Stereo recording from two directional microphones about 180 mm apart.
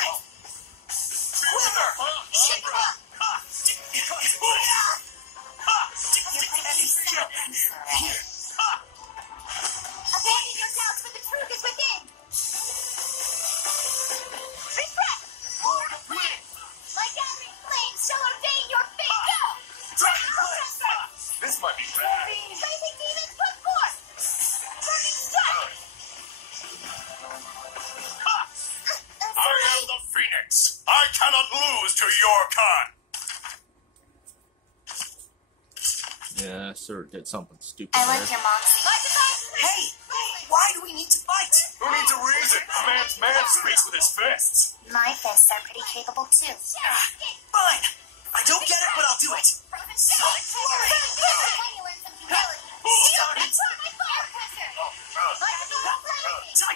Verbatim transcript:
Abandon your doubts, but the truth is within. Refresh! Lord of Wind! My gathering flames shall ordain your fate. Go! Dragon Blitz! This might be bad. Blazing demons, put forth! Burning strike! I am the Phoenix. I cannot lose to your kind. Yeah, sir, did something stupid. I like there. Your mom. Hey, why do we need to fight? Who needs a reason? A man's man speaks with his fists. My fists are pretty capable too. Ah, fine. I don't get it, but I'll do it. Sonic Flurry! Start it!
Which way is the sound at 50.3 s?
35° left (ahead or behind).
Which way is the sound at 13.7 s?
35° left (ahead or behind).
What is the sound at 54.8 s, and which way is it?
Music, 35° left (ahead or behind).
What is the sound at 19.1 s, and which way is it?
Music, 35° left (ahead or behind).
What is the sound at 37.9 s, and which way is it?
Music, 35° left (ahead or behind).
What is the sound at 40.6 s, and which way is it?
A woman's voice, 35° left (ahead or behind).